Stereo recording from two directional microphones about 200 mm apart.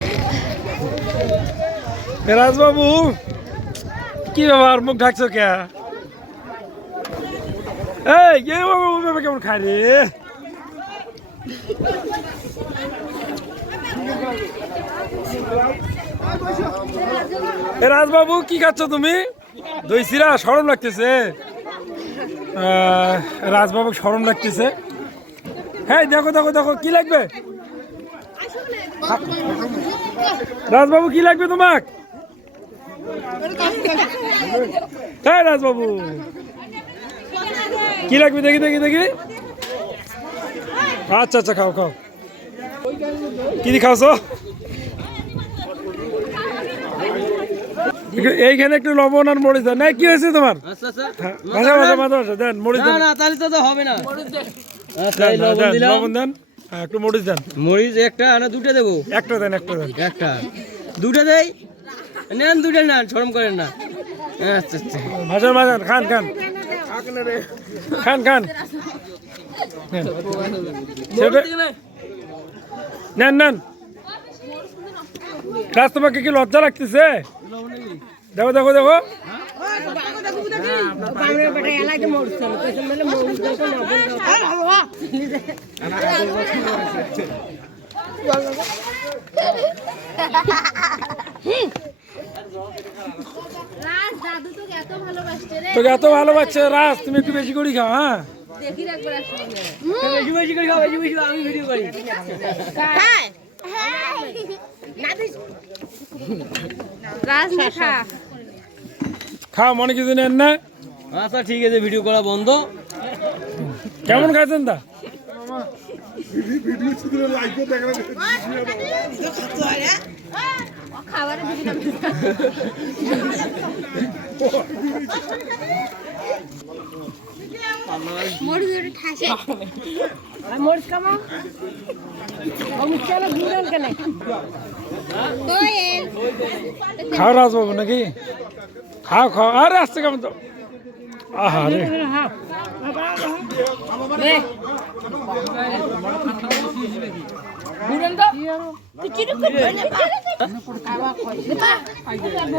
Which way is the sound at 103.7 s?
5° right (ahead or behind).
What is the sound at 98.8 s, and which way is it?
Speech, 45° left (ahead or behind).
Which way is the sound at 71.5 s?
20° left (ahead or behind).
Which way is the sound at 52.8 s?
60° left (ahead or behind).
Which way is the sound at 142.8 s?
35° right (ahead or behind).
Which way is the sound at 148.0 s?
10° left (ahead or behind).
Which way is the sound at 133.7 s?
40° right (ahead or behind).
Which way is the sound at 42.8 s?
55° right (ahead or behind).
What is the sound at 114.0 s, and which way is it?
A man's voice, 25° right (ahead or behind).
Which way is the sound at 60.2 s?
55° left (ahead or behind).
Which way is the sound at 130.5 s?
45° right (ahead or behind).